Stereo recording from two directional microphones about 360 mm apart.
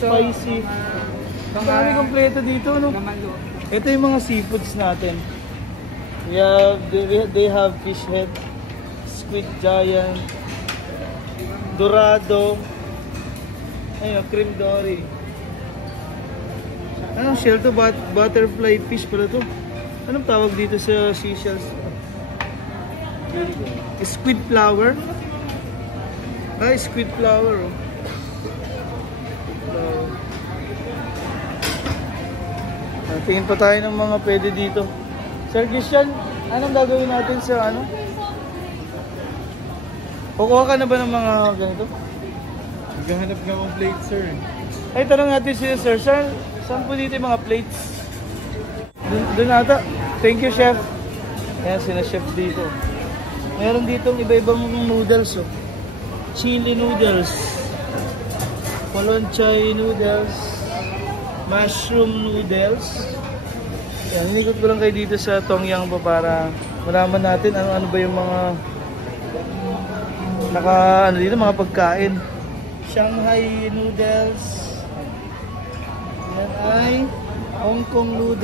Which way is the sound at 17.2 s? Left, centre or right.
Left.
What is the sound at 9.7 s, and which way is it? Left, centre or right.
Speech, centre.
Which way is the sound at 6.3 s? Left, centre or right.
Centre.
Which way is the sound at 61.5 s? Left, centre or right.
Centre.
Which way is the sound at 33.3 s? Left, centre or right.
Centre.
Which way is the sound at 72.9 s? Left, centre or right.
Right.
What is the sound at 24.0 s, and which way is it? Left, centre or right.
Speech, left.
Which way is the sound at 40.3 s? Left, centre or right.
Centre.